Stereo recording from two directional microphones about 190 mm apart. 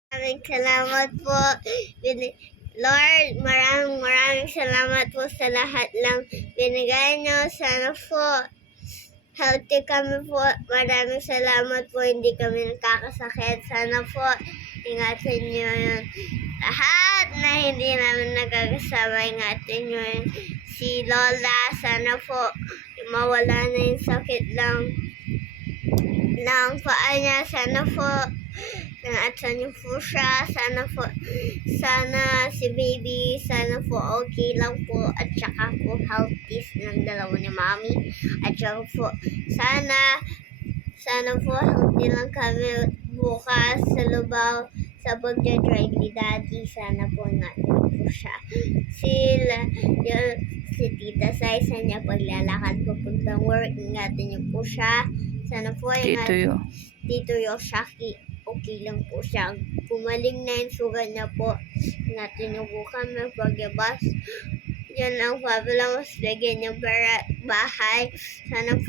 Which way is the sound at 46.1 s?
5° left (ahead or behind).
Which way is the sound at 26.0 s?
15° left (ahead or behind).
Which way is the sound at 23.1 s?
15° left (ahead or behind).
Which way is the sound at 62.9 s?
10° left (ahead or behind).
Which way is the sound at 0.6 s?
15° left (ahead or behind).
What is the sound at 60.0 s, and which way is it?
Speech, 10° left (ahead or behind).